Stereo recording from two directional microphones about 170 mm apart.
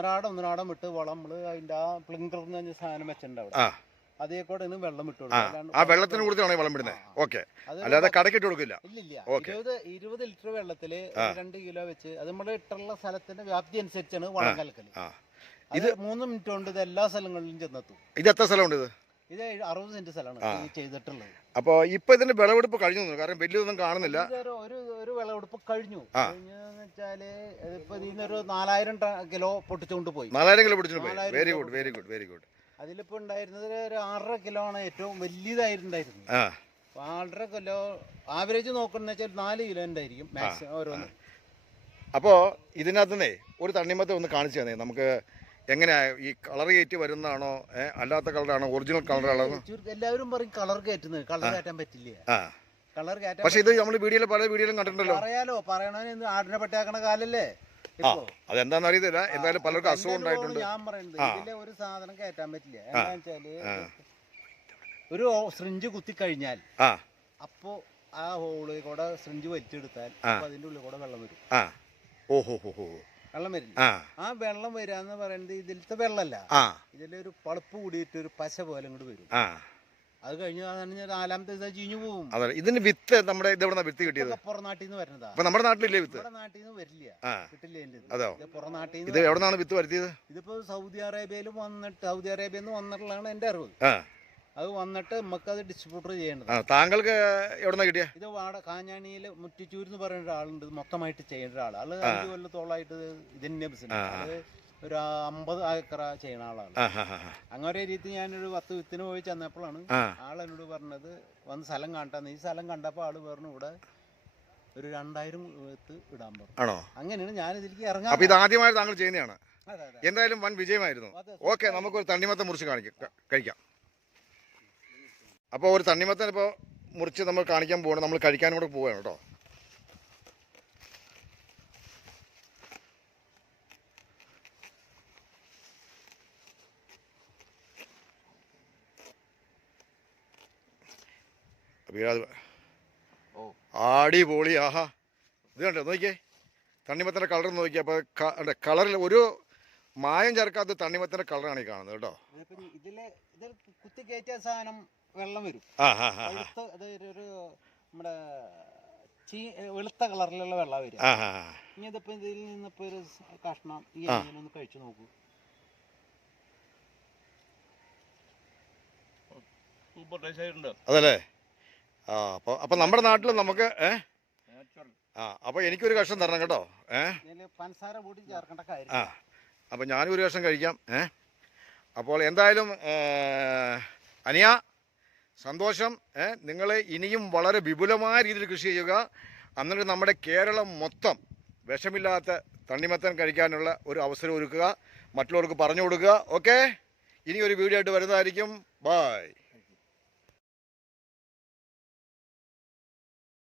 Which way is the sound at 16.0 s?
20° left (ahead or behind).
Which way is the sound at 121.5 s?
5° left (ahead or behind).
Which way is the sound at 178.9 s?
15° left (ahead or behind).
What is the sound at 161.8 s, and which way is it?
A man's voice, 15° left (ahead or behind).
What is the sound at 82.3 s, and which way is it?
Speech, 10° left (ahead or behind).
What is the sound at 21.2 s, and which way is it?
A man's voice, 5° right (ahead or behind).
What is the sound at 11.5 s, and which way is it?
Speech, 35° left (ahead or behind).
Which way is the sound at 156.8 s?
40° left (ahead or behind).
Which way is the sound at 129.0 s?
15° right (ahead or behind).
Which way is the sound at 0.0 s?
25° left (ahead or behind).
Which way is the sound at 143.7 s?
Centre (ahead or behind).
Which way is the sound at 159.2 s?
10° left (ahead or behind).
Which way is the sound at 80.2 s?
25° left (ahead or behind).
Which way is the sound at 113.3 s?
15° left (ahead or behind).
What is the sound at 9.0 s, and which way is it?
Speech, 25° left (ahead or behind).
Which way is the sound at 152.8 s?
40° left (ahead or behind).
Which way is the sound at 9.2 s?
10° left (ahead or behind).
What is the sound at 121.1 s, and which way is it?
A man's voice, 20° left (ahead or behind).